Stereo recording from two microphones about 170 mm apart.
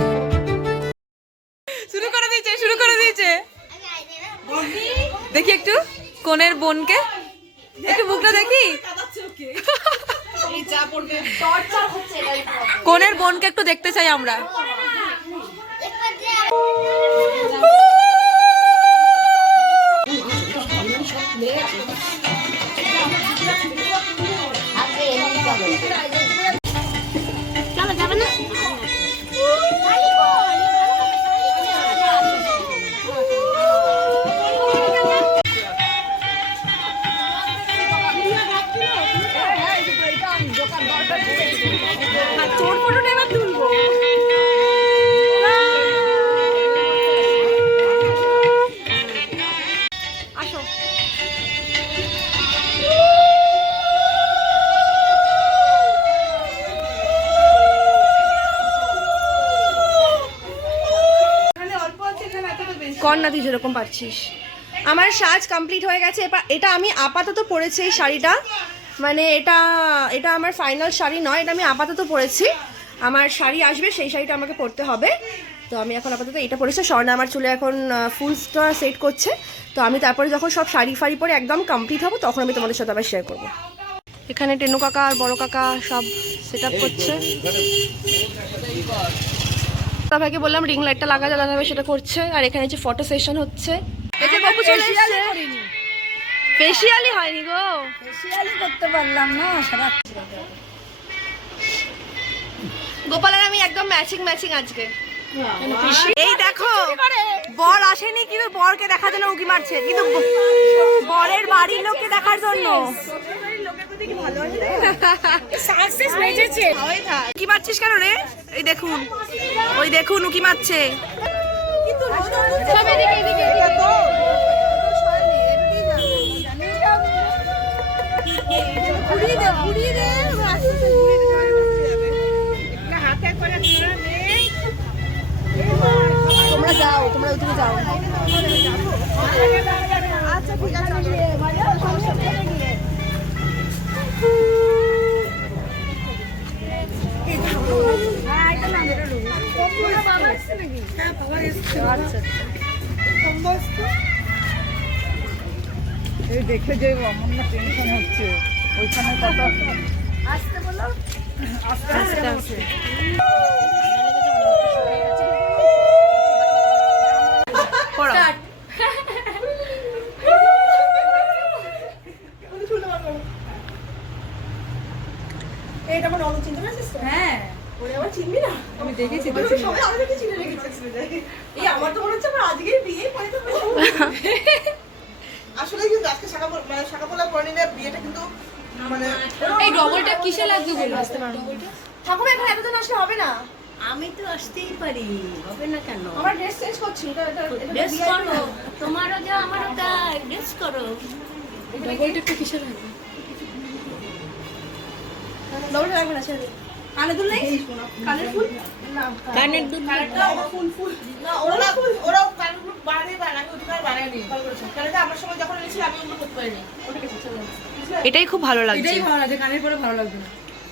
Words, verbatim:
শুরু করে দিয়েছে শুরু করে দিয়েছে দেখি একটু কোনের বোনকে একটু মুখটা দেখি কোনের বোনকে একটু দেখতে চাই আমরা কর না তুই যেরকম পাচ্ছিস আমার সাজ কমপ্লিট হয়ে গেছে এটা আমি আপাতত পরেছি এই শাড়িটা মানে এটা এটা আমার ফাইনাল শাড়ি নয় এটা আমি আপাতত পরেছি আমার শাড়ি আসবে সেই শাড়িটা আমাকে পরতে হবে তো আমি এখন আপাতত এটা পরেছি স্বর্ণা আমার চুলে এখন ফুলটা সেট করছে তো আমি তারপরে যখন সব শাড়ি ফাড়ি পরে একদম কমপ্লিট হবো তখন আমি তোমাদের সাথে আবার শেয়ার করবো এখানে টেনু কাকা আর বড় কাকা সব সেট আপ করছে ভাইকে বললাম রিং লাইটটা লাগা লাগাবে সেটা করছে আর এখানে যে ফটো সেশন হচ্ছে এই যে বাবু চলে এসেছে ফেশিয়ালই হয়নি গো ফেশিয়ালই করতে পারলাম না সারা গোপাল আর আমি একদম ম্যাচিং ম্যাচিং আজকে এই দেখো বর আসেনি কিন্তু বরকে দেখার জন্য উকি মারছে কিন্তু বরের বাড়ির লোককে দেখার জন্য কি মারছিস কেন রে এই দেখুন ওই দেখুন উকি মারছে তোমরা যাও তোমরা ওদিকে যাও আচ্ছা ঠিক আছে এই দেখে যে আমার না টেনশন হচ্ছে ওইখানে কথা আসতে বলো আস্তে আস্তে আস্তে এটা আমার অন্য চিন্তা না সিস্টার হ্যাঁ ওরে আবার চিনবি না আমি দেখেছি তো সবাই আমাকে চিনে রেখেছে এই আমার তো মনে হচ্ছে আমার আজকেই বিয়ে পরে তো আসলে কিন্তু আজকে শাখা মানে শাখা পোলা পরে নিলে বিয়েটা কিন্তু মানে এই ডবলটা কিসে লাগবে বল আসতে পারো ঠাকুর এখন এতজন আসলে হবে না আমি তো আসতেই পারি হবে না কেন আমার ড্রেস চেঞ্জ করছি এটা এটা ড্রেস করো তোমারও যা আমারও তাই ড্রেস করো ডবলটা কিসে লাগবে ডবলটা লাগবে না ছেড়ে কানে দুল নেই কানের ফুল না কানের দুল কানেরটা ফুল ফুল না ওরা ফুল ওরা কানের ফুল বাড়াই বাড়াই আমি ওটা বাড়াই নি কল করেছো কারণ আমার সময় যখন এনেছিল আমি ওগুলো করতে পারিনি ওটা কিছু চলে এটাই খুব ভালো লাগছে এটাই ভালো লাগে কানের পরে ভালো লাগবে না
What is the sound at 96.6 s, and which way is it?
A woman's voice, 5° left (ahead or behind).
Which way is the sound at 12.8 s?
5° left (ahead or behind).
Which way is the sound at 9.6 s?
5° left (ahead or behind).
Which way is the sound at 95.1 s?
20° left (ahead or behind).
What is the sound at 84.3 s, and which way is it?
Speech, 10° left (ahead or behind).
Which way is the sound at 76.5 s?
20° left (ahead or behind).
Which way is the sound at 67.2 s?
10° left (ahead or behind).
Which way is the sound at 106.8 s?
10° right (ahead or behind).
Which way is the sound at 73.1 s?
40° left (ahead or behind).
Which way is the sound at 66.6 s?
10° left (ahead or behind).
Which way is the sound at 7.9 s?
10° right (ahead or behind).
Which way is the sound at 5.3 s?
10° right (ahead or behind).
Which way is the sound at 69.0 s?
25° left (ahead or behind).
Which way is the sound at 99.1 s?
20° left (ahead or behind).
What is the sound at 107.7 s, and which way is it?
Speech, 20° left (ahead or behind).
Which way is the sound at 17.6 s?
Centre (ahead or behind).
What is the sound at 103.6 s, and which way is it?
A woman's voice, centre (ahead or behind).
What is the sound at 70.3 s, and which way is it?
Speech, 5° left (ahead or behind).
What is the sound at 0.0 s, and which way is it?
Music, centre (ahead or behind).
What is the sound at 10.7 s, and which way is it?
Speech, 50° left (ahead or behind).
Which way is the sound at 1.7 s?
5° right (ahead or behind).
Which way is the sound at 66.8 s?
30° left (ahead or behind).